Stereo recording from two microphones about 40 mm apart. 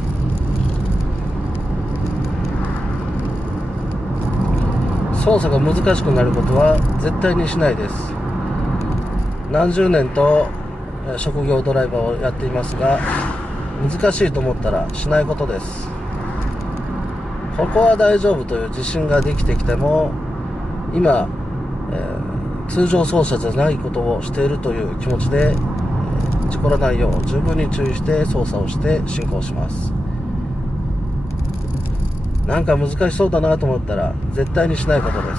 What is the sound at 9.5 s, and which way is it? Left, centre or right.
Speech, left.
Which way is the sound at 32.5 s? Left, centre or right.
Left.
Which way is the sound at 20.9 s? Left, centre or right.
Left.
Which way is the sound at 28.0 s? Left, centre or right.
Left.